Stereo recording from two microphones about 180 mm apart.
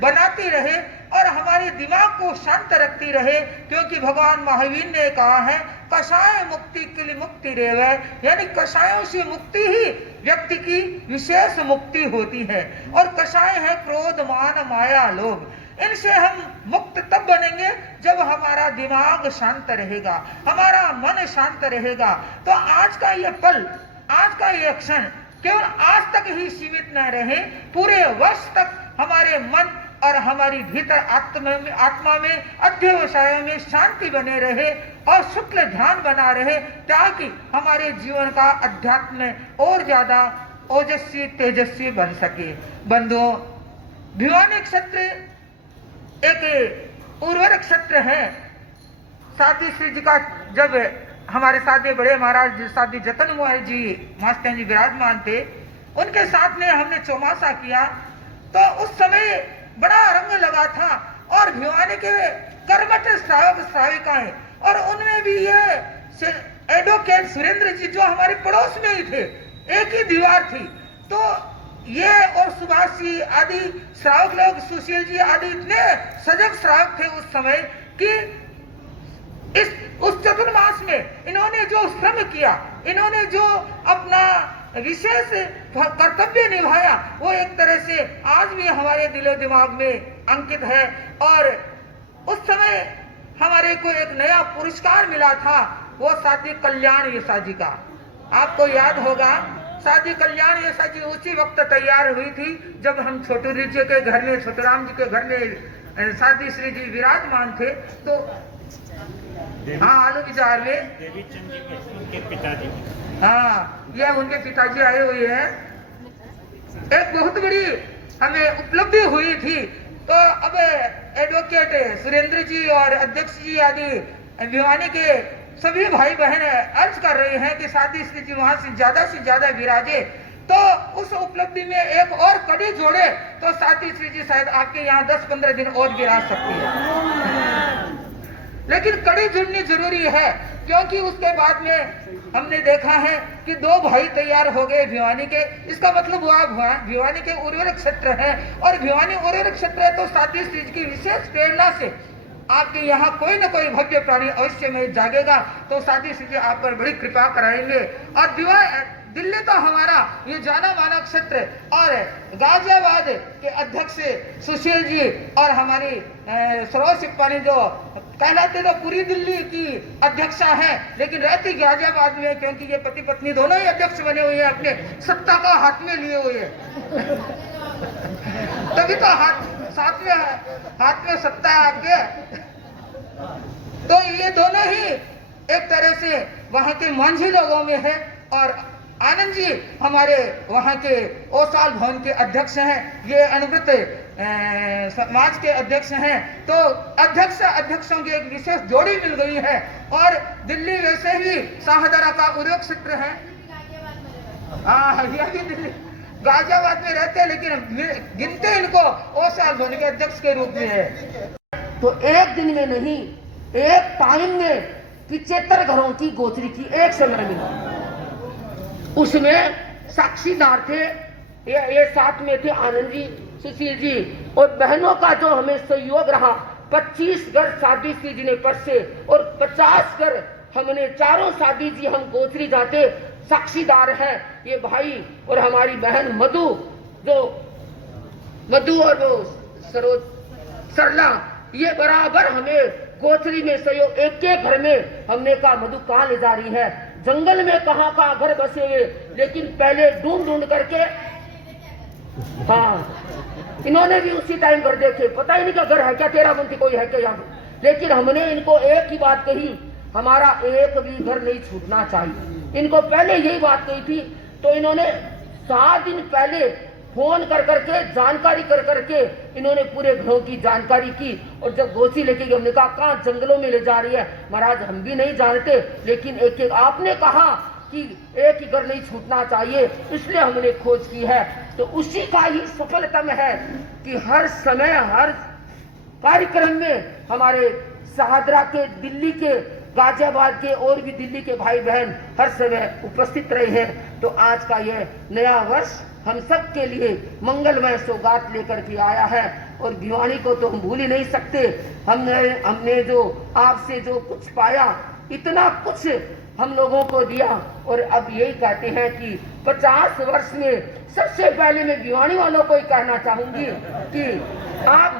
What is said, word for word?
बनाती रहे और हमारे दिमाग को शांत रखती रहे, क्योंकि भगवान महावीर ने कहा है कषाय मुक्ति के लिए मुक्ति रेव, यानी कषायों से मुक्ति ही व्यक्ति की विशेष मुक्ति होती है। और कषाय है क्रोध, मान, माया, लोभ। इनसे हम मुक्त तब बनेंगे जब हमारा दिमाग शांत रहेगा, हमारा मन शांत रहेगा। तो आज का ये पल, आज का ये क्षण केवल आज तक ही सीमित न रहे, पूरे वर्ष तक हमारे मन और हमारी भीतर आत्मा में आत्मा में अध्यवसाय में शांति बने रहे और शुक्ल ध्यान बना रहे, ताकि हमारे जीवन का अध्यात्म और ज्यादा ओजस्वी तेजस्वी बन सके। बंधुओं, भिवानी क्षेत्र एक उर्वर क्षेत्र है। साथ ही श्री जी का जब हमारे साथ बड़े महाराज साथ जतन मोहन जी मास्टर जी विराजमान थे, उनके साथ में हमने चौमासा किया, तो उस समय बड़ा रंग लगा था और भिवानी के कर्मठ श्रावक श्राविकाएं, और उनमें भी ये एडवोकेट सुरेंद्र जी जो हमारे पड़ोस में ही थे, एक ही दीवार थी, तो ये और सुभाष जी आदि श्रावक लोग, सुशील जी आदि इतने सजग श्रावक थे उस समय कि इस उस चतुर्मास में इन्होंने जो श्रम किया, इन्होंने जो अपना विशेष कर्तव्य निभाया, वो एक तरह से आज भी हमारे दिलो दिमाग में अंकित है। और उस समय हमारे को एक नया पुरस्कार मिला था, वो साथी कल्याण यशा जी का, आपको याद होगा। साथी कल्याण यशा जी उसी वक्त तैयार हुई थी जब हम छोटू जी के घर में, छोटूराम जी के घर में साथी श्री जी विराजमान थे। तो हाँ, आलू विचार में देवीचंद जी उनके पिताजी, हाँ ये उनके पिताजी आए हुए हैं। एक बहुत बड़ी हमें उपलब्धि हुई थी। तो अब एडवोकेट सुरेंद्र जी और अध्यक्ष जी आदि भिवानी के सभी भाई बहन अर्ज कर रहे हैं कि साथी श्री जी वहां से ज्यादा से ज्यादा विराजे, तो उस उपलब्धि में एक और कड़ी जोड़े तो साथी श्री जी शायद आपके यहाँ दस पंद्रह दिन और विराज सकती है। लेकिन कड़ी जुड़नी जरूरी है, क्योंकि उसके बाद में हमने देखा है कि दो भाई तैयार हो गए भिवानी के। इसका मतलब हुआ भिवानी के उर्वर क्षेत्र है, और भिवानी उर्वर क्षेत्र है तो साथी श्री जी की विशेष प्रेरणा से आपके यहाँ कोई न कोई भव्य प्राणी अवश्य में जागेगा। तो साथी श्री जी आप पर बड़ी कृपा कराएंगे। और दिल्ली तो हमारा ये जाना माना क्षेत्र, और गाजियाबाद के अध्यक्ष सुशील जी और हमारी सरोज सिप्पानी जो कहलाते तो पूरी दिल्ली की अध्यक्षा है, लेकिन रहती गाजियाबाद में, क्योंकि ये पति पत्नी दोनों ही अध्यक्ष बने हुए हैं, अपने सत्ता का हाथ में लिए हुए हैं। तभी तो हाथ साथ में है, हाथ में सत्ता है आपके। तो ये दोनों ही एक तरह से वहाँ के मांझी लोगों में है और आनंद जी हमारे वहाँ के ओसाल भवन के अध्यक्ष हैं, ये अनुवृत्त समाज के अध्यक्ष हैं। तो अध्यक्ष अध्यक्षों की एक विशेष जोड़ी मिल गई है और दिल्ली वैसे ही शाहदरा का उद्योग क्षेत्र है। हाँ, ये भी दिल्ली गाजियाबाद में रहते हैं, लेकिन गिनते इनको ओसाल भवन के अध्यक्ष के रूप में है। तो एक दिन में नहीं, एक टाइम में पिछहत्तर घरों की गोचरी की एक समय मिला। उसमें साक्षीदार थे, ये, ये साथ में थे आनंद जी, सुशील जी और बहनों का जो हमें सहयोग रहा। पच्चीस घर शादी सी जी ने परसे और पचास घर हमने चारों शादी जी हम गोचरी जाते साक्षीदार हैं। ये भाई और हमारी बहन मधु, जो मधु और वो सरोज सरला, ये बराबर हमें गोचरी में सहयोग। एक एक घर में हमने कहा मधु कहाँ ले जा रही है, जंगल में कहाँ कहाँ घर बसे हुए, लेकिन पहले ढूंढ ढूंढ करके, हाँ इन्होंने भी उसी टाइम घर देखे, पता ही नहीं क्या घर है क्या, तेरा बंती कोई है क्या यहाँ। लेकिन हमने इनको एक ही बात कही, हमारा एक भी घर नहीं छूटना चाहिए। इनको पहले यही बात कही थी। तो इन्होंने सात दिन पहले फोन कर करके जानकारी कर करके इन्होंने पूरे घरों की जानकारी की। और जब गोची लेके गए, हमने कहा कहाँ जंगलों में ले जा रही है। महाराज हम भी नहीं जानते, लेकिन एक एक आपने कहा कि एक ही घर नहीं छूटना चाहिए, इसलिए हमने खोज की है। तो उसी का ही सफलतम है कि हर समय हर कार्यक्रम में हमारे शाहदरा के, दिल्ली के, गाजियाबाद के और भी दिल्ली के भाई बहन हर समय उपस्थित रहे हैं। तो आज का ये नया वर्ष हम सब के लिए मंगलमय सौगात लेकर के आया है और भिवानी को तो हम भूल ही नहीं सकते। हमने हमने जो आपसे जो कुछ पाया, इतना कुछ हम लोगों को दिया और अब यही कहते हैं कि पचास वर्ष में सबसे पहले मैं भिवानी वालों को ही कहना चाहूंगी कि आप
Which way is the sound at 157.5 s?
70° right (ahead or behind).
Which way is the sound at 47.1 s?
30° right (ahead or behind).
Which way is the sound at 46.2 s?
35° right (ahead or behind).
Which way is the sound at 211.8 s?
35° right (ahead or behind).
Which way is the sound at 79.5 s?
35° right (ahead or behind).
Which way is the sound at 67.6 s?
35° right (ahead or behind).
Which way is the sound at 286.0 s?
35° right (ahead or behind).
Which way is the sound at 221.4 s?
40° right (ahead or behind).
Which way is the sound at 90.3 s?
30° right (ahead or behind).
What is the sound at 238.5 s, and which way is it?
A man's voice, 50° right (ahead or behind).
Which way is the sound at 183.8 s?
40° right (ahead or behind).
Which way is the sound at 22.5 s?
35° right (ahead or behind).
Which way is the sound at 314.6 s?
60° right (ahead or behind).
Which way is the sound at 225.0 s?
20° right (ahead or behind).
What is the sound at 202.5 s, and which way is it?
A woman's voice, 60° right (ahead or behind).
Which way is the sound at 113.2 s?
40° right (ahead or behind).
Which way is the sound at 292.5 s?
45° right (ahead or behind).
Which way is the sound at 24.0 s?
35° right (ahead or behind).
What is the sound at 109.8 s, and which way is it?
A man's voice, 65° right (ahead or behind).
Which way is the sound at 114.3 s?
65° right (ahead or behind).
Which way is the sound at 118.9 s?
45° right (ahead or behind).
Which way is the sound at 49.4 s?
25° right (ahead or behind).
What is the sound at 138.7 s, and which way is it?
A man's voice, 50° right (ahead or behind).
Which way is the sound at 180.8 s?
50° right (ahead or behind).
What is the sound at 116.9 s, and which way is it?
A woman's voice, 65° right (ahead or behind).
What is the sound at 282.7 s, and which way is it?
A woman's voice, 45° right (ahead or behind).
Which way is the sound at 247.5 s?
35° right (ahead or behind).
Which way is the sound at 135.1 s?
35° right (ahead or behind).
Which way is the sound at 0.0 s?
35° right (ahead or behind).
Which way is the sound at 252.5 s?
40° right (ahead or behind).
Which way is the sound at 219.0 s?
65° right (ahead or behind).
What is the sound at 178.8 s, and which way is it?
A man's voice, 50° right (ahead or behind).